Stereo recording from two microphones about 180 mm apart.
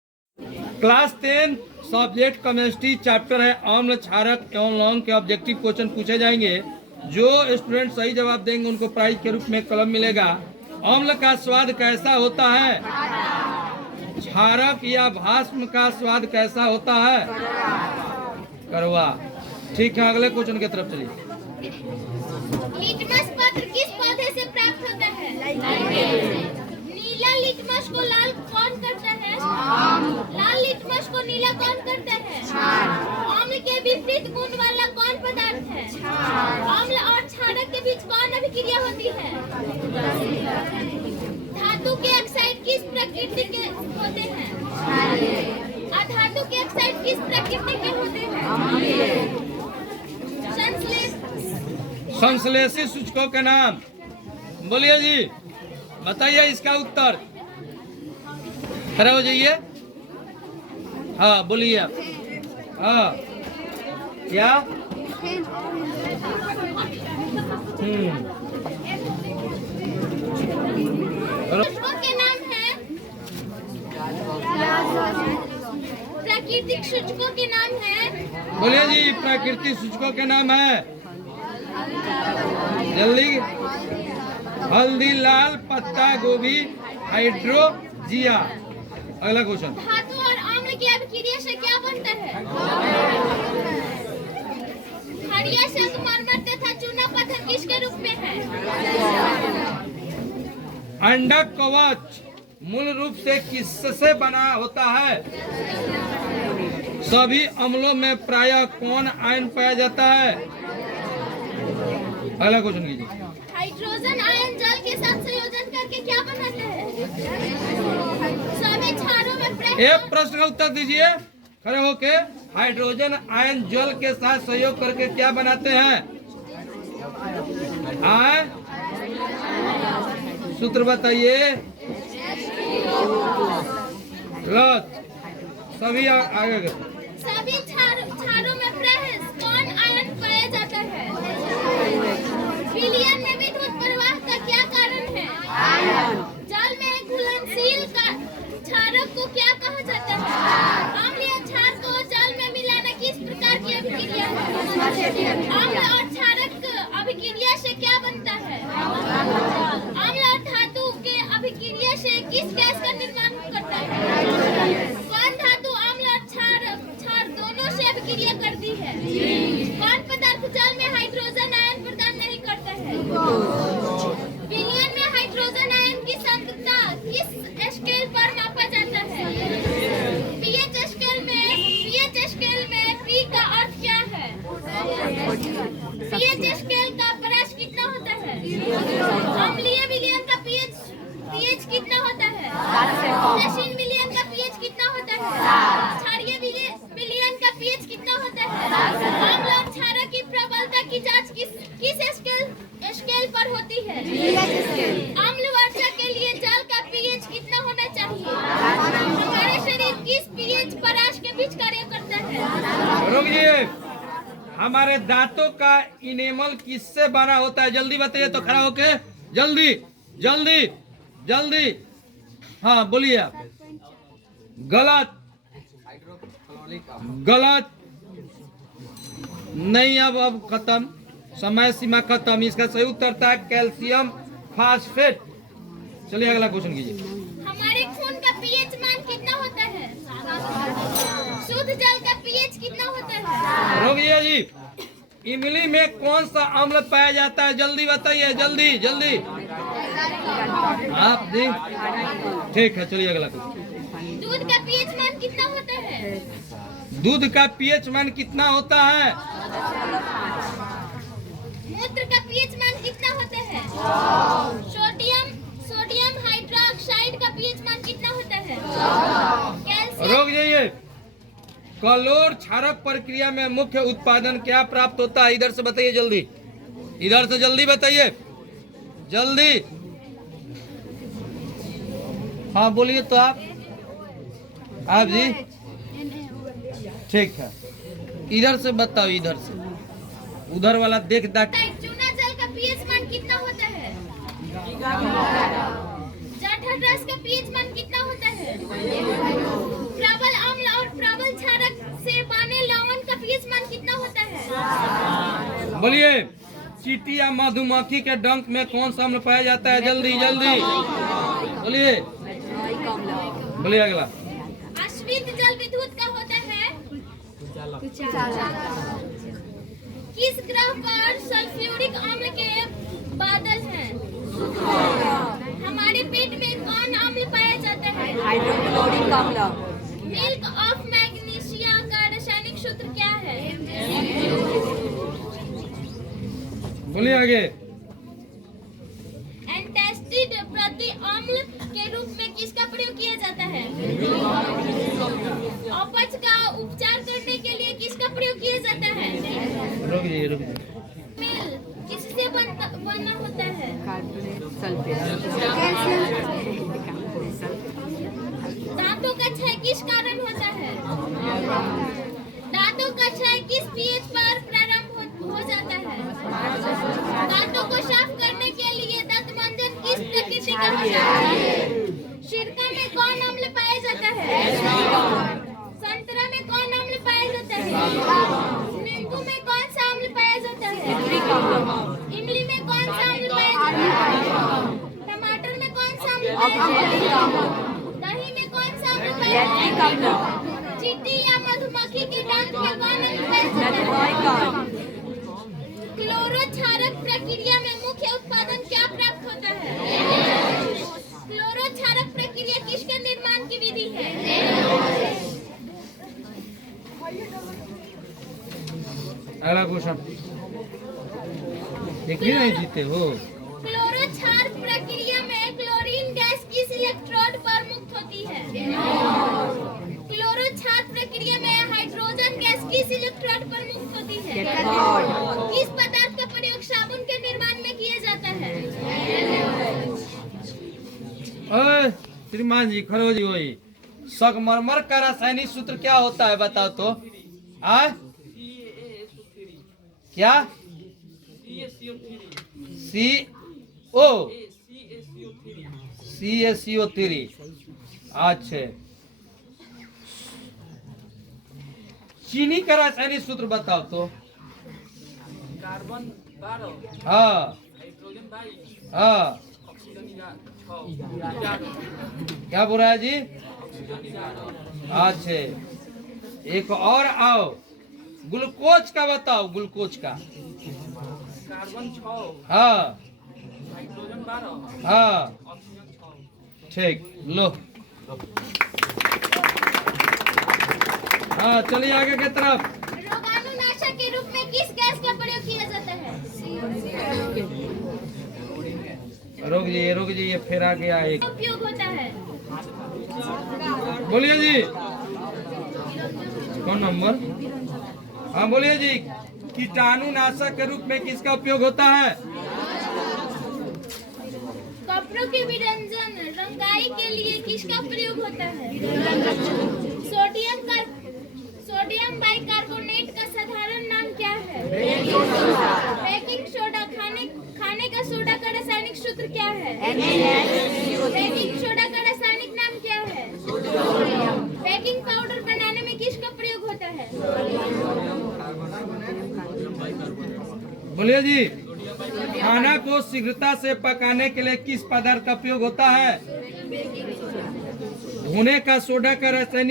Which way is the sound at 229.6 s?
70° right (ahead or behind).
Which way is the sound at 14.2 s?
70° right (ahead or behind).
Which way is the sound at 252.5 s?
65° right (ahead or behind).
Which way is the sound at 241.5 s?
55° right (ahead or behind).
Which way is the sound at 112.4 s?
65° right (ahead or behind).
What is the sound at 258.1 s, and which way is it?
Speech, 75° right (ahead or behind).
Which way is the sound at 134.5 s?
60° right (ahead or behind).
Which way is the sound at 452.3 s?
60° right (ahead or behind).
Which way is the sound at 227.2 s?
70° right (ahead or behind).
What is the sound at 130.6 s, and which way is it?
Speech, 65° right (ahead or behind).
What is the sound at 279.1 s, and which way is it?
A man's voice, 65° right (ahead or behind).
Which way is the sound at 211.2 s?
55° right (ahead or behind).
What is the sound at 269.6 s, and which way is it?
Children playing, 60° right (ahead or behind).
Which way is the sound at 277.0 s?
70° right (ahead or behind).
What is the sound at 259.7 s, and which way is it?
Speech, 10° left (ahead or behind).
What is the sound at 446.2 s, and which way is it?
Speech, 60° right (ahead or behind).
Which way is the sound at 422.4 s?
55° right (ahead or behind).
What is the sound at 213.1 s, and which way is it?
Run, 65° right (ahead or behind).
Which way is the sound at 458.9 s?
60° right (ahead or behind).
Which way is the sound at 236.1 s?
70° right (ahead or behind).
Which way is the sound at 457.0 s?
60° right (ahead or behind).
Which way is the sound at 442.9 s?
60° right (ahead or behind).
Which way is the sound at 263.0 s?
60° right (ahead or behind).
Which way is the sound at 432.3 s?
75° right (ahead or behind).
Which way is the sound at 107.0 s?
70° right (ahead or behind).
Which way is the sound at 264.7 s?
60° right (ahead or behind).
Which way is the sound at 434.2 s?
65° right (ahead or behind).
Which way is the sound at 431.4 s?
65° right (ahead or behind).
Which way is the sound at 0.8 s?
70° right (ahead or behind).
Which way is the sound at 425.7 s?
60° right (ahead or behind).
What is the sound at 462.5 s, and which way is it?
Speech, 60° right (ahead or behind).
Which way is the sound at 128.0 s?
60° right (ahead or behind).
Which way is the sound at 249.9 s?
20° right (ahead or behind).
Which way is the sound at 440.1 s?
60° right (ahead or behind).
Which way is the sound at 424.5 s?
10° left (ahead or behind).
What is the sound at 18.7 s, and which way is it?
Speech, 65° right (ahead or behind).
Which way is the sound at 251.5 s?
10° right (ahead or behind).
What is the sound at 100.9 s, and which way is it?
A man's voice, 65° right (ahead or behind).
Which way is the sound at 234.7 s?
60° right (ahead or behind).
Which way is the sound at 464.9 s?
60° right (ahead or behind).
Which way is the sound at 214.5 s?
65° right (ahead or behind).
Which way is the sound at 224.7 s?
65° right (ahead or behind).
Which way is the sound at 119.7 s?
70° right (ahead or behind).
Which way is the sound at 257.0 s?
70° right (ahead or behind).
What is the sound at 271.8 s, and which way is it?
A man's voice, 60° right (ahead or behind).